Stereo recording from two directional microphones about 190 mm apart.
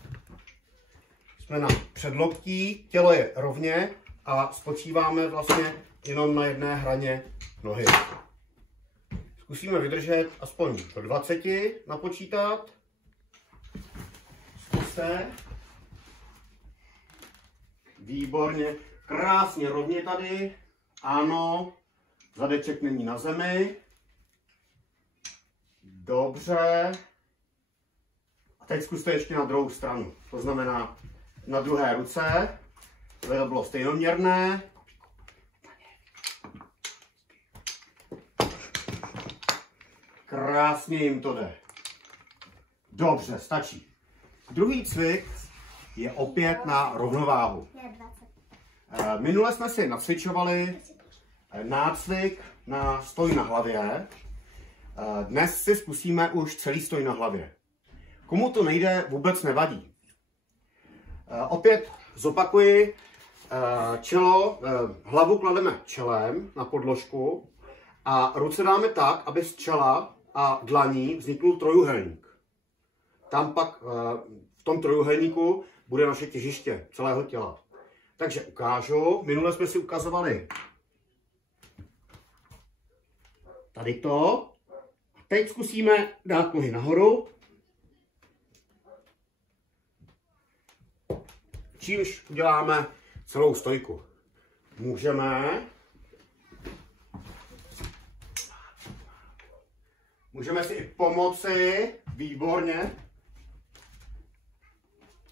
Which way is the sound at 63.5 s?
Centre (ahead or behind).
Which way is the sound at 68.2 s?
15° left (ahead or behind).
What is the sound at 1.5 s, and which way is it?
Speech, 10° left (ahead or behind).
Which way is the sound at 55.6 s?
15° left (ahead or behind).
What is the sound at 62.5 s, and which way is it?
Speech, 15° left (ahead or behind).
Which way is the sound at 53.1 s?
15° left (ahead or behind).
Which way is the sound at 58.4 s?
15° left (ahead or behind).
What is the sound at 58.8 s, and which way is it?
Speech, centre (ahead or behind).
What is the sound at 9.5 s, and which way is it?
Speech, 10° left (ahead or behind).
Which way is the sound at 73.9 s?
15° left (ahead or behind).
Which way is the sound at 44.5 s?
15° left (ahead or behind).